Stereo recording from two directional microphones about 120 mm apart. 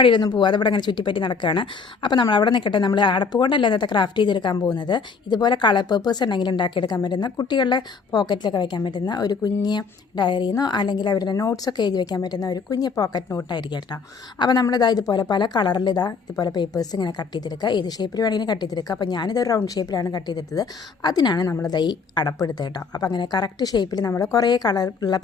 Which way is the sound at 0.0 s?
40° left (ahead or behind).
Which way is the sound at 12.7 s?
30° left (ahead or behind).